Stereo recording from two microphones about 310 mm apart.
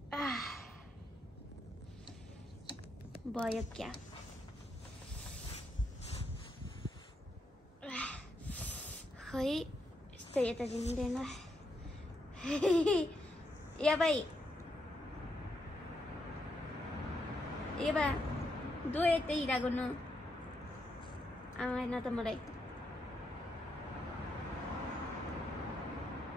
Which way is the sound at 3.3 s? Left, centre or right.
Centre.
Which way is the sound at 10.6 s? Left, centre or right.
Centre.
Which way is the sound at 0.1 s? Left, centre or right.
Centre.